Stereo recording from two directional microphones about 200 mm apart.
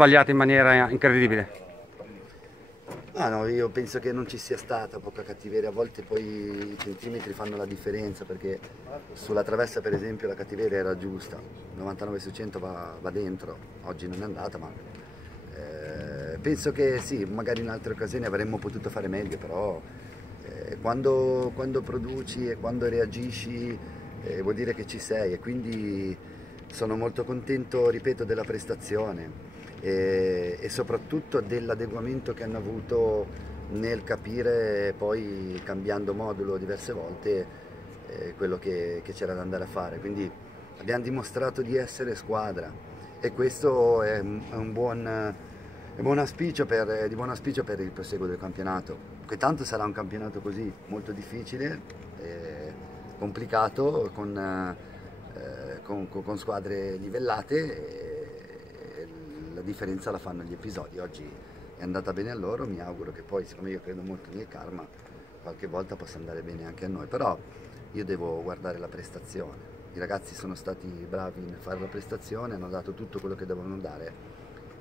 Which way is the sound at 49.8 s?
Centre (ahead or behind).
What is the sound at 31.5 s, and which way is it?
A man's voice, 15° right (ahead or behind).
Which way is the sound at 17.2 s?
5° right (ahead or behind).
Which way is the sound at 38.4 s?
20° right (ahead or behind).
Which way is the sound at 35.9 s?
Centre (ahead or behind).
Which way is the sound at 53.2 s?
5° right (ahead or behind).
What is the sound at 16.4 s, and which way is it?
Speech, 20° right (ahead or behind).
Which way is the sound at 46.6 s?
Centre (ahead or behind).